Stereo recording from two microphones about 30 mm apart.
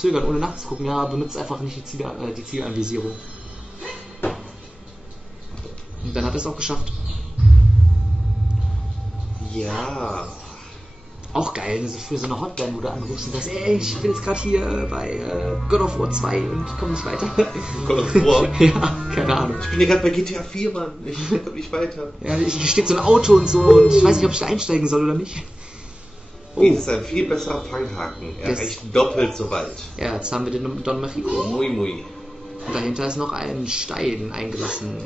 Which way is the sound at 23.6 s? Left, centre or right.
Centre.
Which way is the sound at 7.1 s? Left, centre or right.
Centre.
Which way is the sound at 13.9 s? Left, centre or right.
Centre.